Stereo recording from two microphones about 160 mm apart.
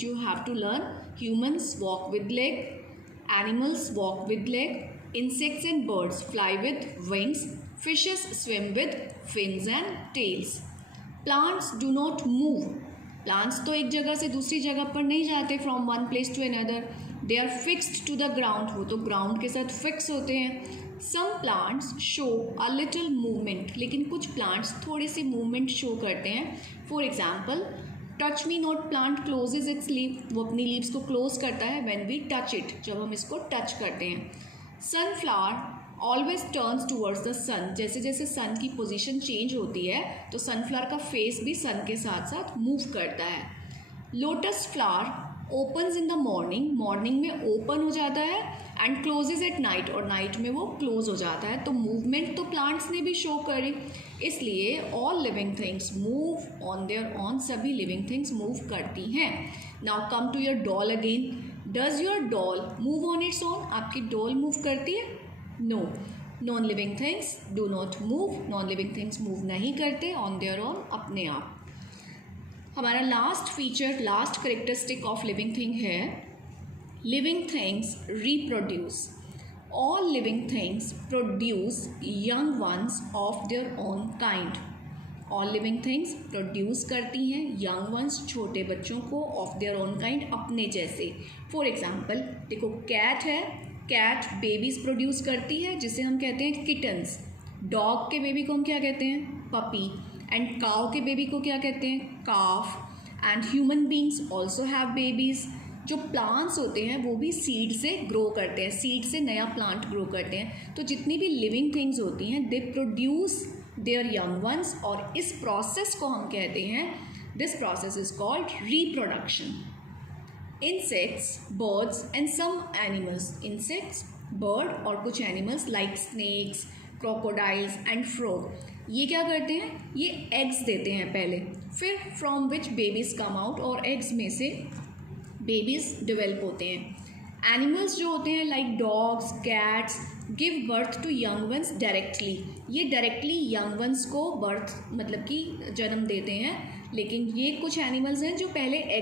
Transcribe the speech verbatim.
You have to learn humans walk with leg, animals walk with leg, insects and birds fly with wings, fishes swim with fins and tails. Plants do not move. Plants तो एक जगह से दूसरी जगह पर नहीं जाते from one place to another. They are fixed to the ground. वो तो ground के साथ fix होते हैं. Some plants show a little movement. लेकिन कुछ plants थोड़े से movement show करते हैं. For example, touch me not plant closes its leaf. वो अपनी leaves को close करता है when we touch it. जब हम इसको touch करते हैं. Sunflower always turns towards the sun. जैसे जैसे sun की position change होती है तो sunflower का face भी sun के साथ साथ move करता है. Lotus flower opens in the morning. Morning में open हो जाता है and closes at night. और night में वो close हो जाता है. तो movement तो plants ने भी show करी. इसलिए all living things move on their own. सभी living things move करती हैं. Now come to your doll again. Does your doll move on its own? आपकी doll move करती है? No. Non-living things do not move. Non-living things move नहीं करते on their own अपने आप. हमारा last feature, last characteristic of living thing है living things reproduce. All living things produce young ones of their own kind. All living things produce करती हैं young ones, छोटे बच्चों को of their own kind, अपने जैसे. For example, देखो cat है, cat babies produce करती है जिसे हम कहते हैं kittens. Dog के baby को हम क्या कहते हैं? puppy. And cow के baby को क्या कहते हैं? calf. And human beings also have babies. जो plants होते हैं वो भी seed से grow करते हैं, seed से नया plant grow करते हैं. तो जितनी भी living things होती हैं they produce their young ones और इस process को हम कहते हैं, this process is called reproduction. Insects, birds and some animals. Insects, bird और कुछ animals like snakes, crocodiles and frog. ये क्या करते हैं? ये eggs देते हैं पहले, फिर from which babies come out और eggs में से babies develop होते हैं. Animals जो होते हैं like dogs, cats give birth to young ones directly. ये directly young ones को birth मतलब कि जन्म देते हैं, लेकिन ये कुछ animals हैं जो पहले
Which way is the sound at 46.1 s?
60° right (ahead or behind).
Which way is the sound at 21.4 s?
60° right (ahead or behind).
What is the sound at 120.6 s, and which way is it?
A woman's voice, 75° right (ahead or behind).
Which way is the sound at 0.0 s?
60° right (ahead or behind).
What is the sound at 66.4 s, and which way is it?
A woman's voice, 65° right (ahead or behind).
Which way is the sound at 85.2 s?
70° right (ahead or behind).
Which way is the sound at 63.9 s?
65° right (ahead or behind).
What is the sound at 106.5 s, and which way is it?
A woman's voice, 70° right (ahead or behind).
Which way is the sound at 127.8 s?
70° right (ahead or behind).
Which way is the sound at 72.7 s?
70° right (ahead or behind).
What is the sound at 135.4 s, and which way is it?
A woman's voice, 75° right (ahead or behind).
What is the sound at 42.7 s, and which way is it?
A woman's voice, 65° right (ahead or behind).